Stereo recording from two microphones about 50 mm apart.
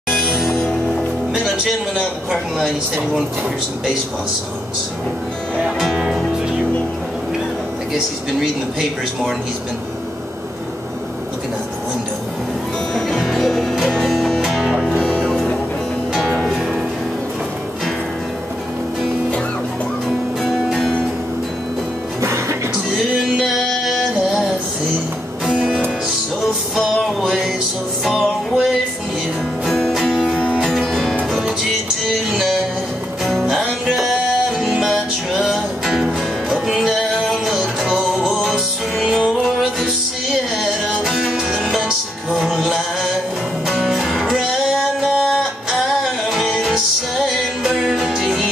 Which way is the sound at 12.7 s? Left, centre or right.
Centre.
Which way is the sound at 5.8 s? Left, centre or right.
Centre.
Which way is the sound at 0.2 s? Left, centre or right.
Centre.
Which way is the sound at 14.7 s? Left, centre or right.
Right.